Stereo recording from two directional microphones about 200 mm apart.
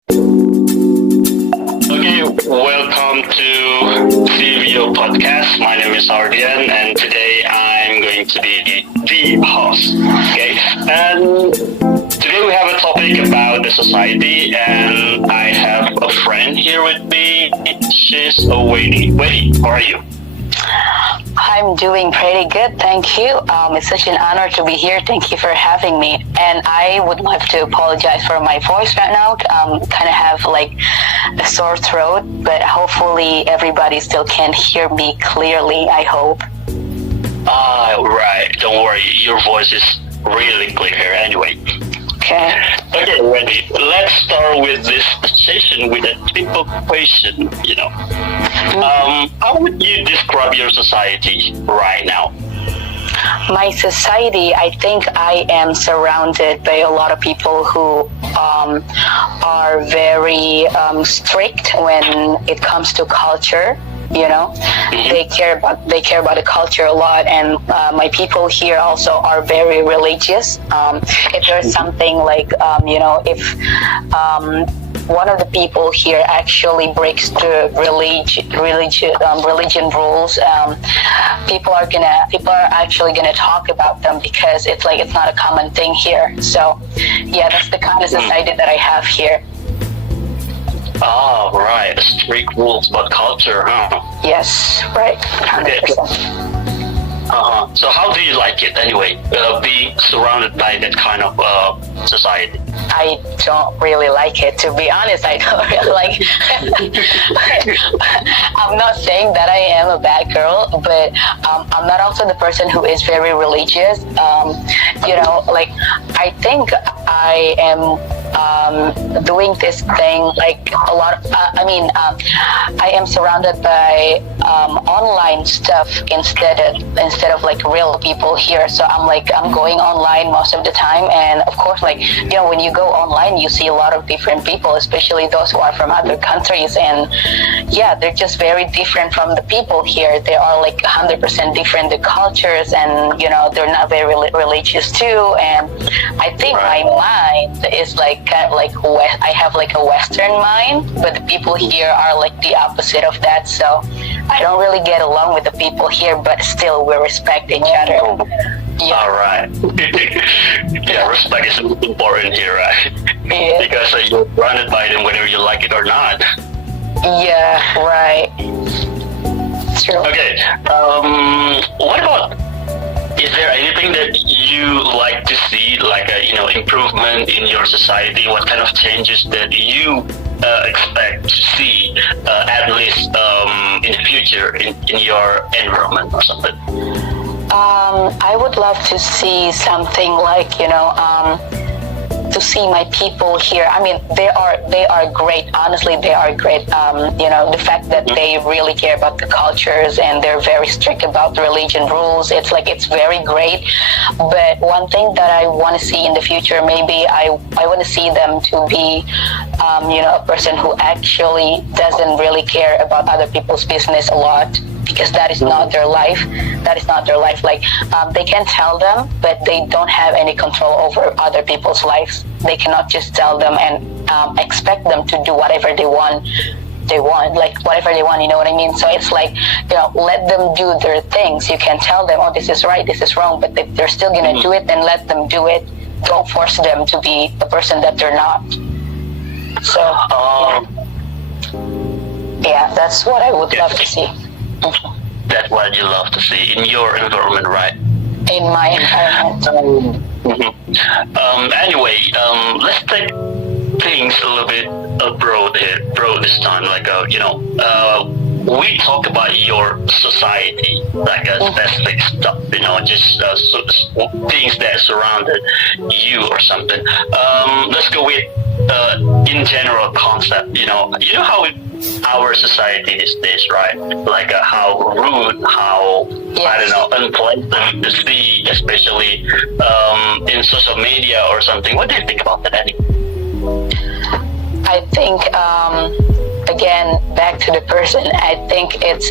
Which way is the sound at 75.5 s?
40° right (ahead or behind).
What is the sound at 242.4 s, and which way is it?
Speech, 45° right (ahead or behind).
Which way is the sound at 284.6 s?
45° right (ahead or behind).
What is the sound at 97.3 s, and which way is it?
Speech, 45° right (ahead or behind).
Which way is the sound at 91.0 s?
45° right (ahead or behind).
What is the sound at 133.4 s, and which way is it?
Speech, 45° right (ahead or behind).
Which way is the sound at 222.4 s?
45° right (ahead or behind).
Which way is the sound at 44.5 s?
40° right (ahead or behind).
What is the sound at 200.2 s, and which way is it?
Speech, 45° right (ahead or behind).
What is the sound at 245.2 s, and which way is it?
Speech, 45° right (ahead or behind).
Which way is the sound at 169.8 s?
45° right (ahead or behind).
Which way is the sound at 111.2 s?
45° right (ahead or behind).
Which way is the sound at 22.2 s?
40° right (ahead or behind).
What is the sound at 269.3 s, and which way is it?
Speech, 45° right (ahead or behind).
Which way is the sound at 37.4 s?
40° right (ahead or behind).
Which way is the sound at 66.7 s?
45° right (ahead or behind).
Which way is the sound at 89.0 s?
45° right (ahead or behind).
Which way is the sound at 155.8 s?
45° right (ahead or behind).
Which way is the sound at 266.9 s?
45° right (ahead or behind).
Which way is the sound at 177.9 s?
45° right (ahead or behind).